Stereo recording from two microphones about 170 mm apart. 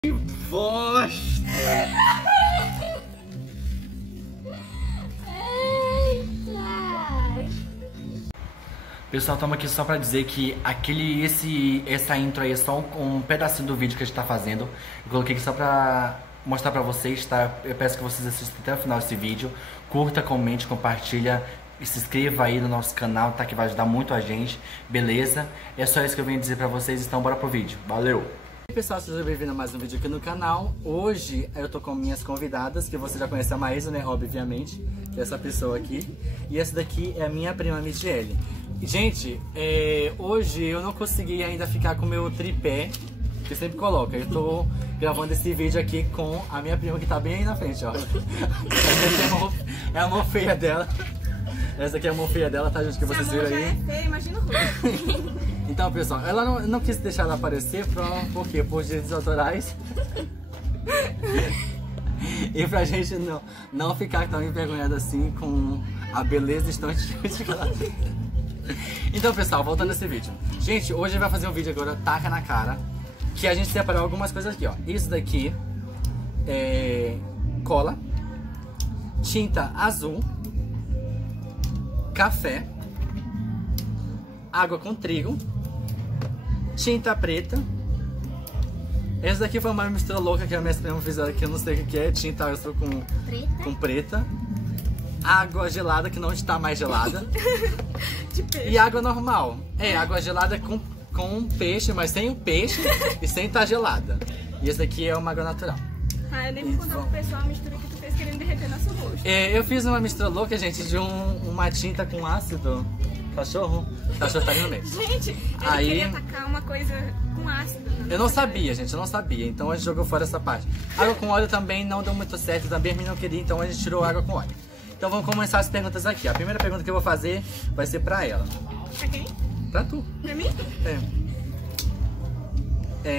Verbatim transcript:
Que bosta! Pessoal, estamos aqui só pra dizer que aquele, esse, essa intro aí é só um, um pedacinho do vídeo que a gente tá fazendo. Eu coloquei aqui só pra mostrar pra vocês, tá? Eu peço que vocês assistam até o final desse vídeo. Curta, comente, compartilha e se inscreva aí no nosso canal, tá? Que vai ajudar muito a gente, beleza? É só isso que eu venho dizer pra vocês, então bora pro vídeo. Valeu! E aí, pessoal, sejam bem-vindos a mais um vídeo aqui no canal. Hoje eu tô com minhas convidadas, que você já conhece a Maísa, né? Obviamente, que é essa pessoa aqui. E essa daqui é a minha prima Michele. Gente, é, hoje eu não consegui ainda ficar com o meu tripé, que eu sempre coloco. Eu tô gravando esse vídeo aqui com a minha prima, que tá bem aí na frente, ó. Essa aqui é a mão, é a mão feia dela. Essa aqui é a mão feia dela, tá, gente? Que vocês viram aí. Já é feia, imagina o rosto. Então, pessoal, ela não, não quis deixar ela aparecer, pra, por quê? Por direitos autorais. E pra gente não, não ficar tão envergonhada assim com a beleza estonteante que ela tem. Então, pessoal, voltando nesse vídeo. Gente, hoje a gente vai fazer um vídeo agora, taca na cara, que a gente separou algumas coisas aqui, ó. Isso daqui é cola, tinta azul, café, água com trigo, tinta preta. Essa daqui foi uma mistura louca que a minha prima fez aqui, eu não sei o que é, tinta azul com preta. com preta. Água gelada que não está mais gelada. De peixe. E água normal. É, água gelada com, com peixe, mas sem o peixe e sem estar gelada. E essa daqui é uma água natural. Ah, eu nem me contou pro pessoal a mistura que tu fez querendo derreter nosso rosto. É, eu fiz uma mistura louca, gente, de um, uma tinta com ácido. Cachorro? O cachorro tá ali no meio. Gente, ele aí, queria atacar uma coisa com ácido. Eu não sabia, gente, eu não sabia. Então a gente jogou fora essa parte. Água com óleo também não deu muito certo, também a mim não queria, então a gente tirou água com óleo. Então vamos começar as perguntas aqui. A primeira pergunta que eu vou fazer vai ser pra ela. Pra quem? Pra tu. Pra mim? É.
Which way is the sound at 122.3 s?
Centre (ahead or behind).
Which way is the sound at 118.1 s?
Centre (ahead or behind).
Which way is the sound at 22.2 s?
5° left (ahead or behind).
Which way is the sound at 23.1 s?
20° left (ahead or behind).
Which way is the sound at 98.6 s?
Centre (ahead or behind).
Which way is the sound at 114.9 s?
15° right (ahead or behind).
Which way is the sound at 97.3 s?
15° right (ahead or behind).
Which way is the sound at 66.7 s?
Centre (ahead or behind).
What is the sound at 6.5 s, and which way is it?
Music, 25° left (ahead or behind).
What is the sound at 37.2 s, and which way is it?
Speech, 5° left (ahead or behind).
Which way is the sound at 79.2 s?
Centre (ahead or behind).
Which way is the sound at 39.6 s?
5° left (ahead or behind).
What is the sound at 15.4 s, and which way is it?
Speech, 20° left (ahead or behind).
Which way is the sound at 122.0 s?
15° left (ahead or behind).